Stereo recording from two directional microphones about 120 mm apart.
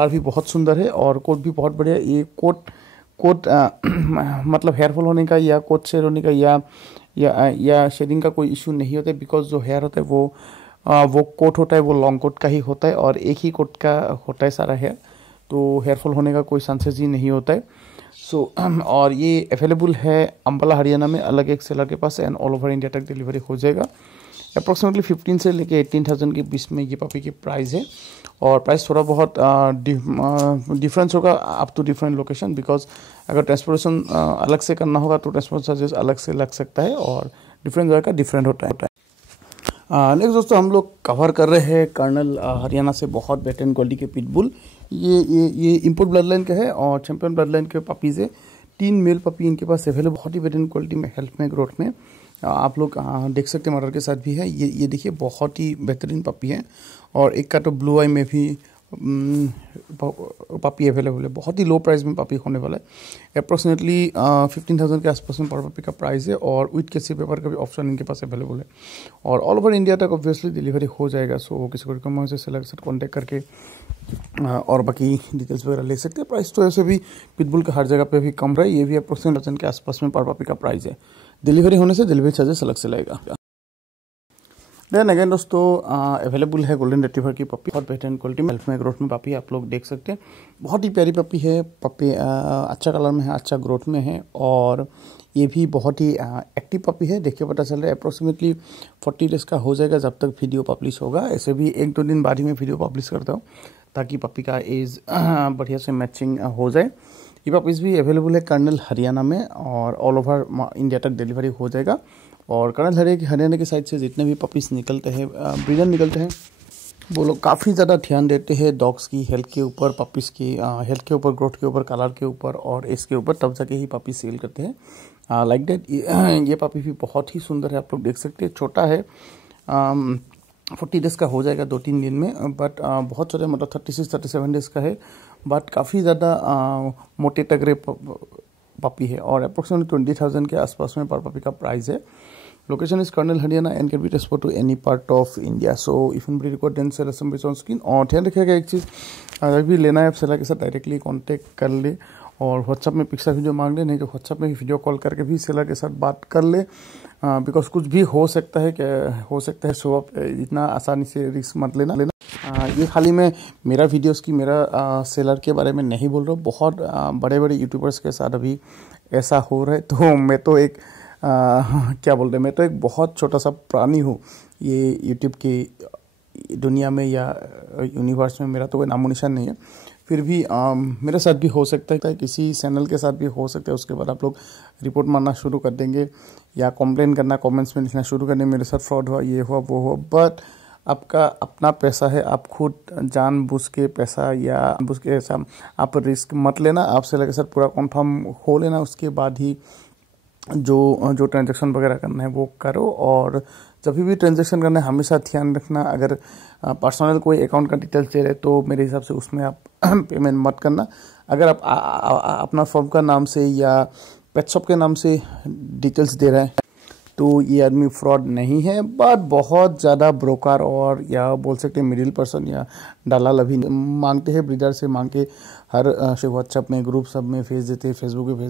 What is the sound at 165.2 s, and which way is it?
Speech, 50° right (ahead or behind).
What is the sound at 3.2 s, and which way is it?
Speech, 35° right (ahead or behind).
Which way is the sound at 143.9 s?
80° right.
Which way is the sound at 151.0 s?
40° right (ahead or behind).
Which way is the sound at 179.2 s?
35° right (ahead or behind).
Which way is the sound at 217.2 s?
25° right (ahead or behind).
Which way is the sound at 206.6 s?
50° right (ahead or behind).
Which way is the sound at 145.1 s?
40° right (ahead or behind).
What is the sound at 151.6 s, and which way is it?
Speech, 25° right (ahead or behind).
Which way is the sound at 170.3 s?
35° right (ahead or behind).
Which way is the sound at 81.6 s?
60° right (ahead or behind).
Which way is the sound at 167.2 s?
45° right (ahead or behind).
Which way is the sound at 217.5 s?
40° right (ahead or behind).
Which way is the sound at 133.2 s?
55° right (ahead or behind).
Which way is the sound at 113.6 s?
50° right (ahead or behind).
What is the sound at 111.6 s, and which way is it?
Speech, 35° right (ahead or behind).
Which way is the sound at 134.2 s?
35° right (ahead or behind).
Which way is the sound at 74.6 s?
20° right (ahead or behind).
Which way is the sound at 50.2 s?
30° right (ahead or behind).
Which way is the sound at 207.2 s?
20° right (ahead or behind).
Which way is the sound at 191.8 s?
55° right (ahead or behind).